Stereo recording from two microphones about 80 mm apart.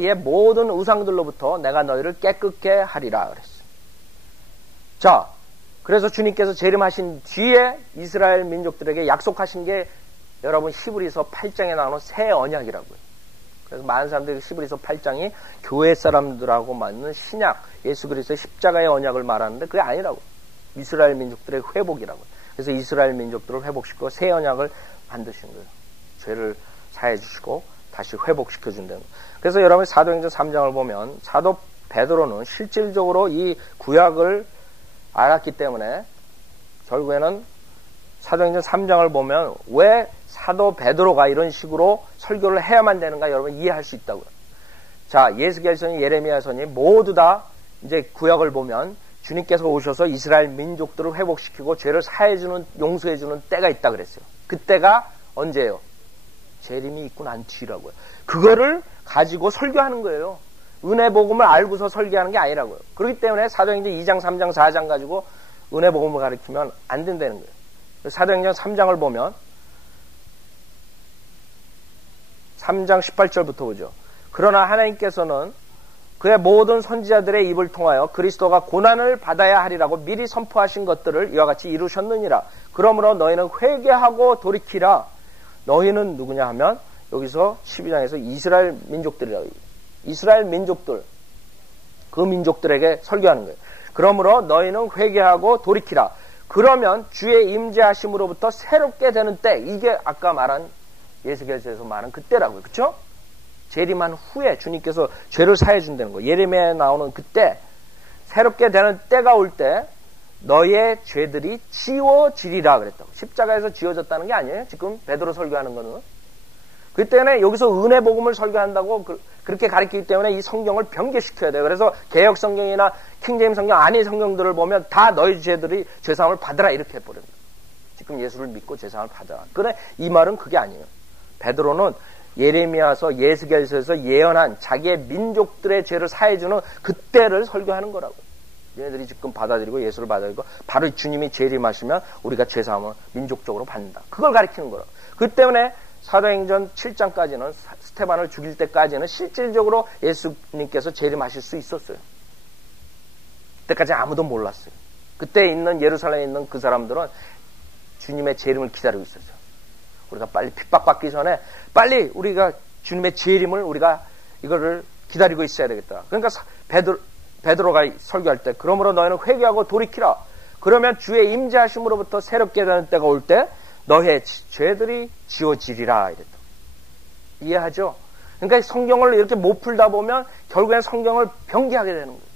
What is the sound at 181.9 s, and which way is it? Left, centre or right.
A man's voice, right.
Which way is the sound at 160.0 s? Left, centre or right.
Right.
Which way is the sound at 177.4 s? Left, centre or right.
Right.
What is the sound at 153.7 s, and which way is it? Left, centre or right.
Speech, right.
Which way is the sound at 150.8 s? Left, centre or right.
Right.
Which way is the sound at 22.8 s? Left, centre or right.
Right.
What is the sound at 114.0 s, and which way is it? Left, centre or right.
Speech, right.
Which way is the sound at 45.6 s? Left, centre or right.
Right.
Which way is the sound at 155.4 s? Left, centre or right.
Right.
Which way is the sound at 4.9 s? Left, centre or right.
Right.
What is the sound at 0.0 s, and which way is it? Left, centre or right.
Speech, right.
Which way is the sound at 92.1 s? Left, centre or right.
Right.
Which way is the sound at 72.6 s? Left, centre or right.
Right.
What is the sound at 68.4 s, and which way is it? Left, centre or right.
A man's voice, right.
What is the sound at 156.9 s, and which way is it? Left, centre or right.
Speech, right.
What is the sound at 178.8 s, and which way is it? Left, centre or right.
A man's voice, right.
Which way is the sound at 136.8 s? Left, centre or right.
Right.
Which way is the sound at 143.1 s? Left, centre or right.
Right.